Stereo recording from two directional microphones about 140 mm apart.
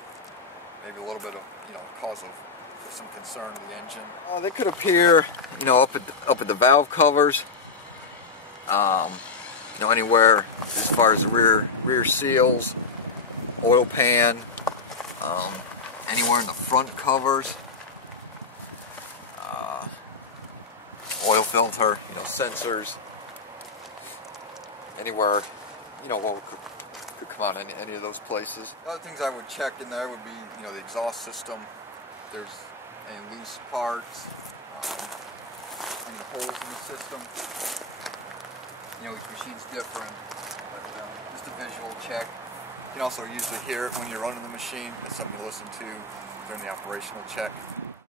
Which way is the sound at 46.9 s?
Centre (ahead or behind).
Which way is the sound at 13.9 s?
15° left (ahead or behind).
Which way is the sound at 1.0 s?
Centre (ahead or behind).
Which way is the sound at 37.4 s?
Centre (ahead or behind).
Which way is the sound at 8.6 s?
15° left (ahead or behind).